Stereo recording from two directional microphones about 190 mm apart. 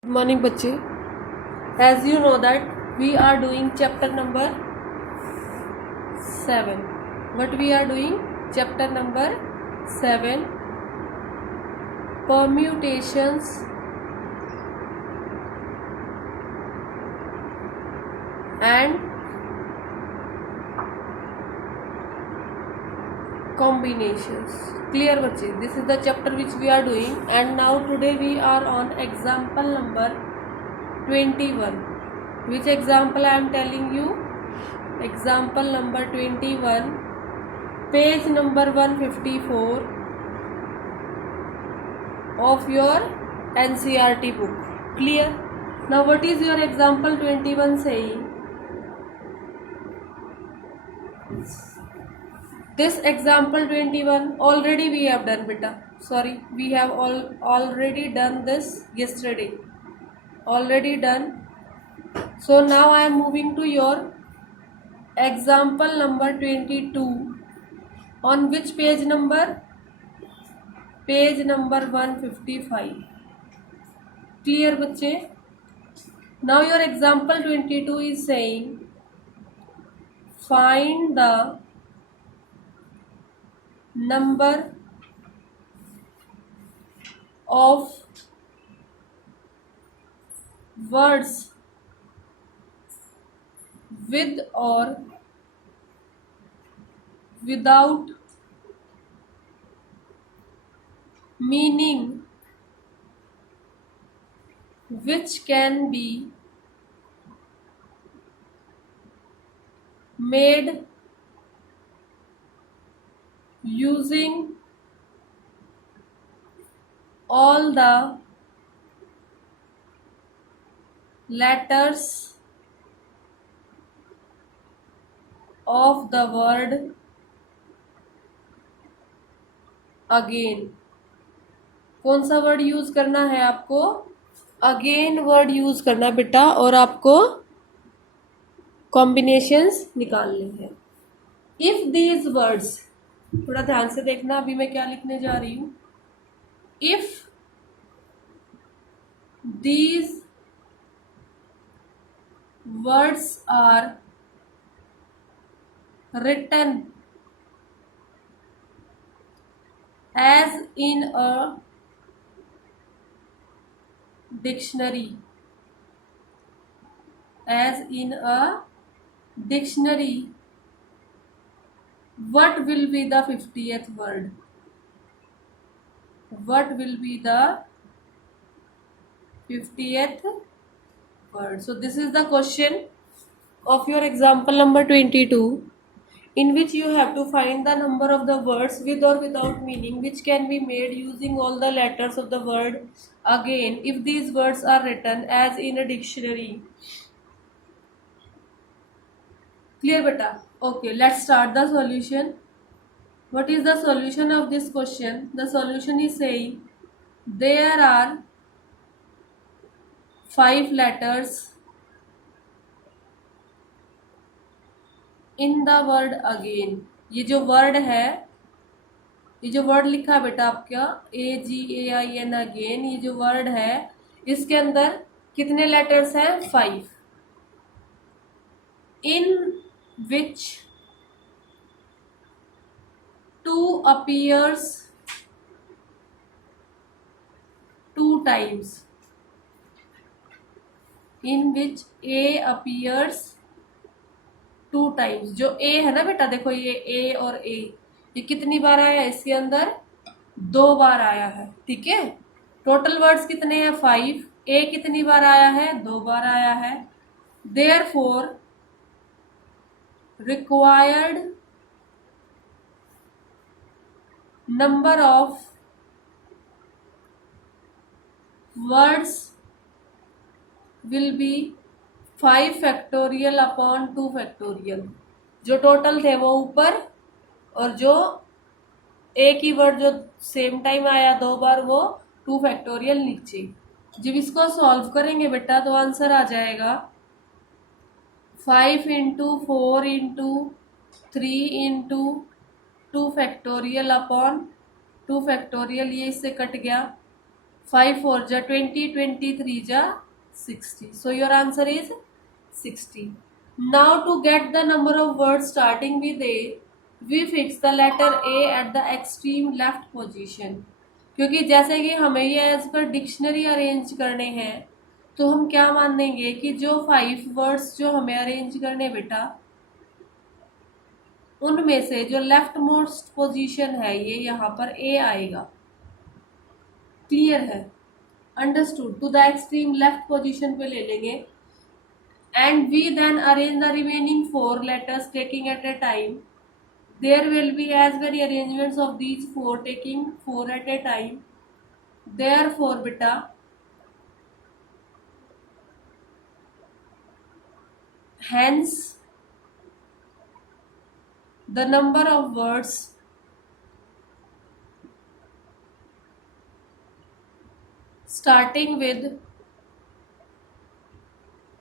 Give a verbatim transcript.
Good morning बच्चे. As you know that we are doing chapter number seven. What we are doing? Chapter number seven. Permutations and combinations. Clear बच्चे? This is the chapter which we are doing, and now today we are on example number twenty-one. Which example I am telling you? Example number twenty-one, page number one fifty-four of your N C E R T book. Clear? Now what is your example twenty-one saying? This example twenty-one already we have done, beta. Sorry, we have all already done this yesterday. Already done. So now I am moving to your example number twenty-two. On which page number? Page number one fifty-five. Clear, बच्चे? Now your example twenty-two is saying find the number of words with or without meaning which can be made using all the letters of the word again. कौन सा word use करना है आपको? Again word use करना बेटा, और आपको combinations निकालने हैं. इफ दीज वर्ड्स, थोड़ा ध्यान से देखना अभी मैं क्या लिखने जा रही हूं. If these words are written as in a dictionary, as in a dictionary, what will be the fiftieth word? What will be the fiftieth word? So this is the question of your example number twenty-two, in which you have to find the number of the words with or without meaning which can be made using all the letters of the word again if these words are written as in a dictionary. Clear beta? Okay, let's start the solution. What is the solution of this question? The solution is saying there are five letters in the word again. ये जो word है, ये जो word लिखा है बेटा आपका A G A I N again, ये जो word है इसके अंदर कितने letters हैं? five. In which two appears two times. In which A appears two times. जो A है ना बेटा, देखो ये A और A, ये कितनी बार आया है? इसके अंदर दो बार आया है. ठीक है, टोटल वर्ड्स कितने हैं? फाइव. A कितनी बार आया है? दो बार आया है. Therefore required number of words will be five factorial upon two factorial. जो टोटल थे वो ऊपर, और जो एक ही वर्ड जो सेम टाइम आया दो बार वो टू फैक्टोरियल नीचे. जब इसको सॉल्व करेंगे बेटा तो आंसर आ जाएगा five into four into three into two factorial upon two factorial. ये इससे कट गया. फाइव फोर जा ट्वेंटी, ट्वेंटी थ्री जा sixty. So your answer is sixty. Now to get the number of word starting with A, we fix the letter A at the extreme left position. क्योंकि जैसे कि हमें ये as per dictionary arrange करने हैं तो हम क्या मान लेंगे कि जो फाइव वर्ड्स जो हमें अरेंज करने बेटा, उनमें से जो लेफ्ट मोस्ट पोजीशन है ये यहाँ पर ए आएगा. क्लियर है? Understood. To the extreme left position पे ले लेंगे. And we then arrange the remaining four letters taking at A time. There will be as many arrangements of these four taking four at a time. Therefore beta hence the number of words starting with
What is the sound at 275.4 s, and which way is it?
A woman's voice, 45° left (ahead or behind).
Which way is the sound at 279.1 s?
45° left (ahead or behind).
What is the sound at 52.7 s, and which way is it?
A woman's voice, 50° left (ahead or behind).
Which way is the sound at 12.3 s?
50° left (ahead or behind).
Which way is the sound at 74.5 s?
55° left (ahead or behind).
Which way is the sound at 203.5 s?
55° left (ahead or behind).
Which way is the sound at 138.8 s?
30° left (ahead or behind).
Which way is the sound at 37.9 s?
55° left (ahead or behind).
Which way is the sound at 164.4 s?
55° left (ahead or behind).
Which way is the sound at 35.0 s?
50° left (ahead or behind).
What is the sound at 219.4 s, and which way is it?
Speech, 55° left (ahead or behind).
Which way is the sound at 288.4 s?
50° left (ahead or behind).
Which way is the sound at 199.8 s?
55° left (ahead or behind).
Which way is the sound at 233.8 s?
55° left (ahead or behind).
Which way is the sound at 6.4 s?
50° left (ahead or behind).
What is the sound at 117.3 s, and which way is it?
A woman's voice, 55° left (ahead or behind).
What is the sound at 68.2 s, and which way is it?
A woman's voice, 55° left (ahead or behind).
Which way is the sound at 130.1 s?
55° left (ahead or behind).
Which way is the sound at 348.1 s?
50° left (ahead or behind).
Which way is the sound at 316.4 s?
50° left (ahead or behind).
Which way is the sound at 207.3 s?
55° left (ahead or behind).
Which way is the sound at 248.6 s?
50° left (ahead or behind).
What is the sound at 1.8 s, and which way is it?
A woman's voice, 55° left (ahead or behind).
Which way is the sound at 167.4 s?
55° left (ahead or behind).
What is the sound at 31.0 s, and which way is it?
A woman's voice, 50° left (ahead or behind).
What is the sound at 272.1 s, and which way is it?
A woman's voice, 50° left (ahead or behind).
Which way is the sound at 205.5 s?
60° left (ahead or behind).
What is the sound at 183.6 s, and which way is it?
A woman's voice, 35° left (ahead or behind).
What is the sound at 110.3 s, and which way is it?
A woman's voice, 50° left (ahead or behind).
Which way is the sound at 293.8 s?
50° left (ahead or behind).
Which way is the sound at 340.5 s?
55° left (ahead or behind).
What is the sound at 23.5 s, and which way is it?
A woman's voice, 50° left (ahead or behind).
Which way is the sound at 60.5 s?
50° left (ahead or behind).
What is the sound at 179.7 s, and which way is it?
Speech, 55° left (ahead or behind).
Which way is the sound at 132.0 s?
55° left (ahead or behind).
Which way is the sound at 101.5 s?
55° left (ahead or behind).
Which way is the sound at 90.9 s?
55° left (ahead or behind).